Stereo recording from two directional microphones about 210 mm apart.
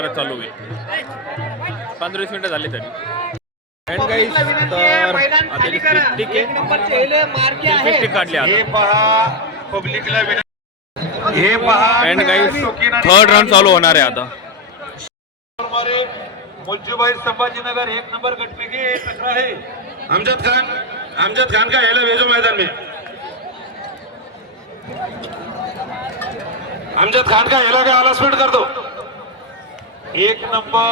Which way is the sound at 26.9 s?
30° right (ahead or behind).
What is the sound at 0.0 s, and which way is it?
A man's voice, 10° left (ahead or behind).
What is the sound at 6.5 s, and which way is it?
Speech, 30° right (ahead or behind).